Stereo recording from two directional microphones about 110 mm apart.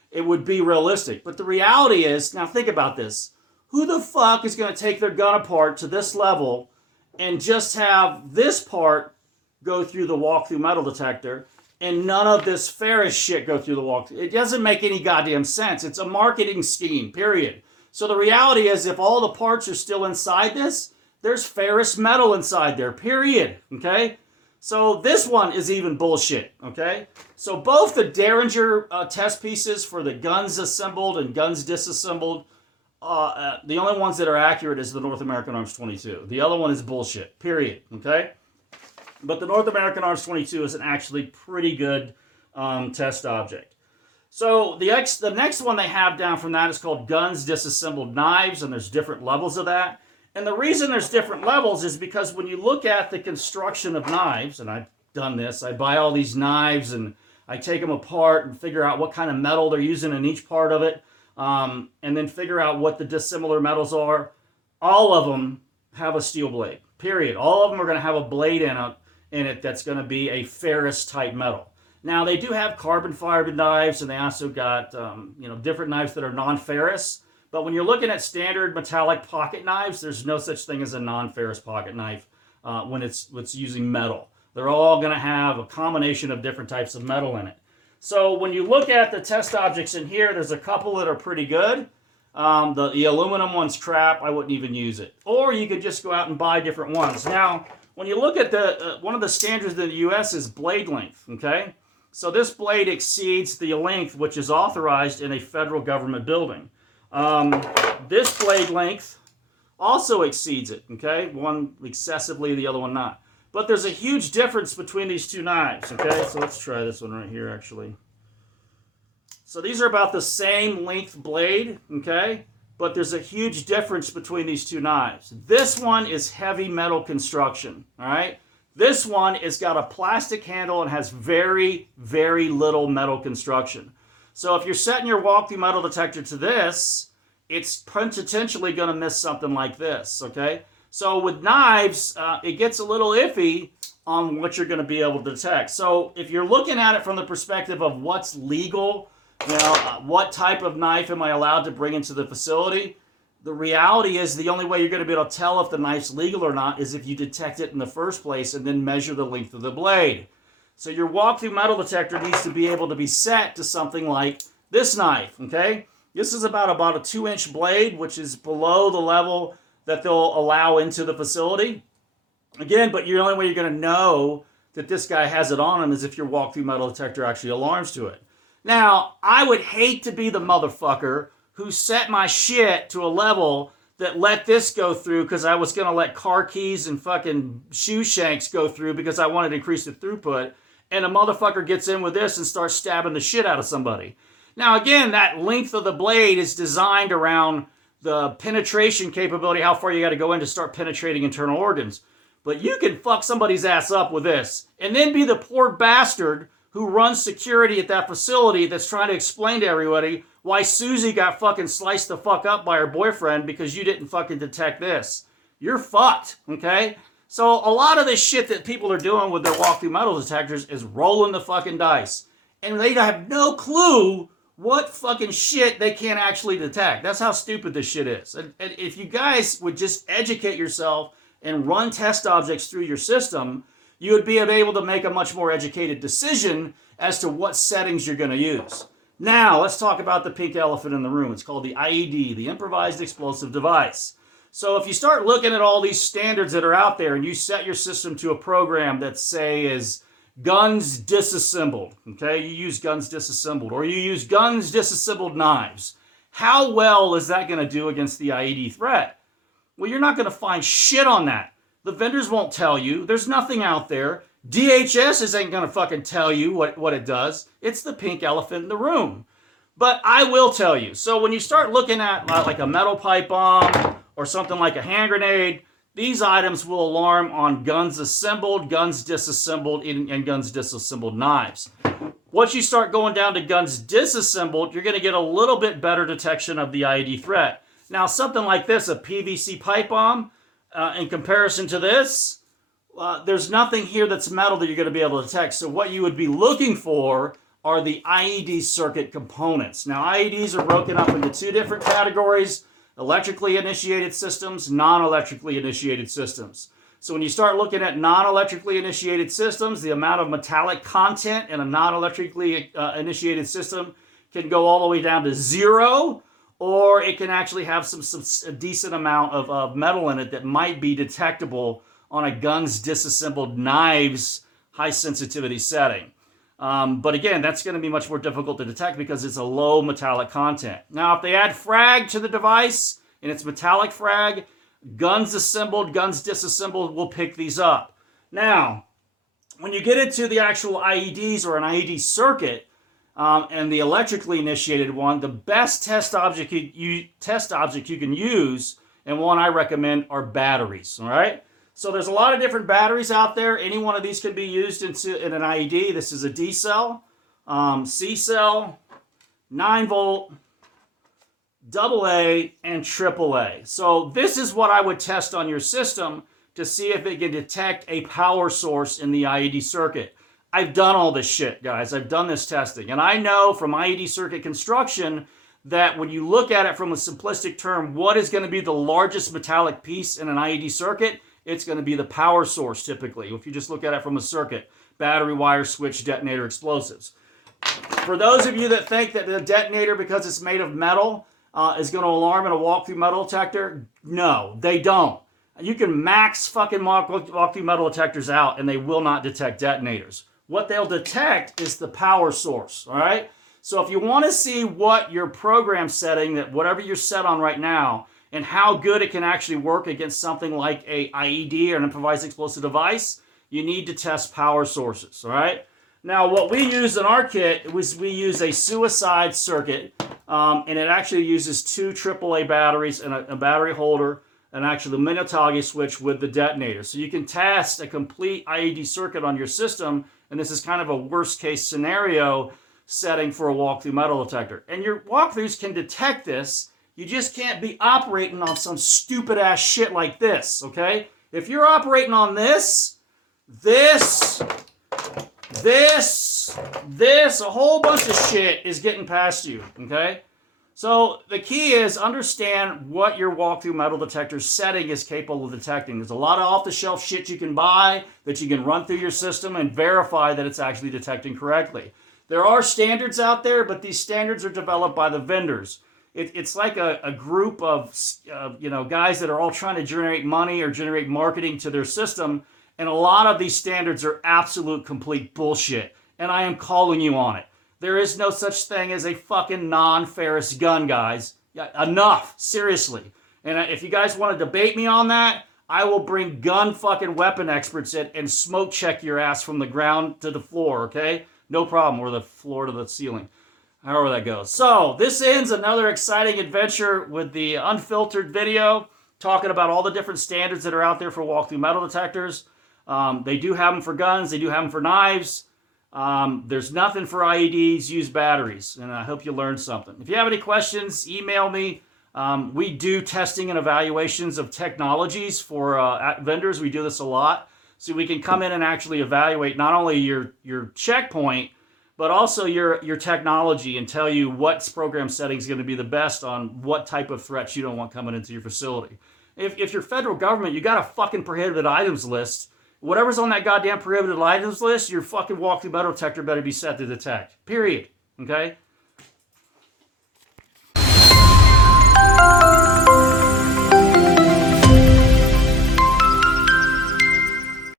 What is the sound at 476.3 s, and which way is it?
Speech, 20° right (ahead or behind).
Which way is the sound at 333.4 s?
15° right (ahead or behind).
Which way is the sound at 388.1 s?
20° right (ahead or behind).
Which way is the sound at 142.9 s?
15° right (ahead or behind).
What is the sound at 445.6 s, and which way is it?
Speech, 25° right (ahead or behind).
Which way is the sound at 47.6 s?
20° right (ahead or behind).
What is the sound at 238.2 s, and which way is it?
Speech, 25° right (ahead or behind).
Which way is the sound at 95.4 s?
35° right (ahead or behind).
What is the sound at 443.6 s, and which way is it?
Speech, 25° right (ahead or behind).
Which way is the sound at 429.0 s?
15° right (ahead or behind).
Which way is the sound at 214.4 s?
15° right (ahead or behind).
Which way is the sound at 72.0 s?
20° right (ahead or behind).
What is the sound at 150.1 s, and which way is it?
A man's voice, 30° right (ahead or behind).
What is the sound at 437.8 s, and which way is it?
Speech, 30° right (ahead or behind).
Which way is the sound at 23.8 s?
25° right (ahead or behind).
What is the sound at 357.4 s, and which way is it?
Speech, 25° right (ahead or behind).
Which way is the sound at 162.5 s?
30° right (ahead or behind).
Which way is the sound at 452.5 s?
20° right (ahead or behind).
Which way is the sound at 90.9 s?
30° right (ahead or behind).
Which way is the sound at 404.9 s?
15° right (ahead or behind).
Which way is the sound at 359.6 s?
25° right (ahead or behind).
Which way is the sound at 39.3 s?
30° right (ahead or behind).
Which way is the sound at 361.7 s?
25° right (ahead or behind).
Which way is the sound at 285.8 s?
15° right (ahead or behind).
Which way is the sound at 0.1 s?
30° right (ahead or behind).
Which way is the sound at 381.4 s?
15° right (ahead or behind).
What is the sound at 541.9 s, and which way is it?
Music, centre (ahead or behind).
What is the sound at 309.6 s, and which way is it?
Speech, 20° right (ahead or behind).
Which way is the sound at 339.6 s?
25° right (ahead or behind).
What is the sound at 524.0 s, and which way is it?
Speech, 15° right (ahead or behind).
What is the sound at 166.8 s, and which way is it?
Speech, 25° right (ahead or behind).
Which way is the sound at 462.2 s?
35° right (ahead or behind).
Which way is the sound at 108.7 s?
15° right (ahead or behind).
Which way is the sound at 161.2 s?
15° right (ahead or behind).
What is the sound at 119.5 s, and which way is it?
Speech, 25° right (ahead or behind).